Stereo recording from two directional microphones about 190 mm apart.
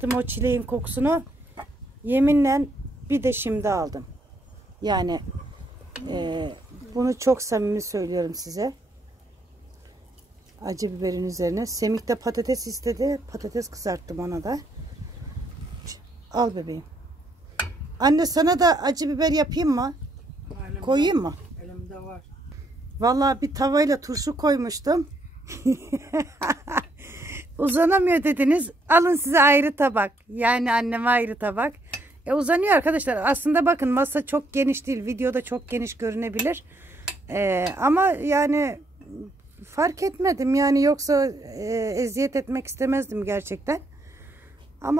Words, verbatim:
o çileğin kokusunu yeminle bir de şimdi aldım. Yani e, bunu çok samimi söylüyorum size. Acı biberin üzerine. Semih de patates istedi. Patates kızarttım ona da. Al bebeğim. Anne sana da acı biber yapayım mı? Elimde, koyayım mı? Elimde var. Vallahi bir tavayla turşu koymuştum. Uzanamıyor dediniz. Alın size ayrı tabak. Yani anneme ayrı tabak. E uzanıyor arkadaşlar. Aslında bakın masa çok geniş değil. Videoda çok geniş görünebilir. E, ama yani fark etmedim. Yani yoksa e, eziyet etmek istemezdim gerçekten. Ama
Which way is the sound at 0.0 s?
10° right (ahead or behind).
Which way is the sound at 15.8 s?
20° right (ahead or behind).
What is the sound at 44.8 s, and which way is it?
Speech, 15° right (ahead or behind).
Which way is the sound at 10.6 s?
20° right (ahead or behind).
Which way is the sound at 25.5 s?
15° right (ahead or behind).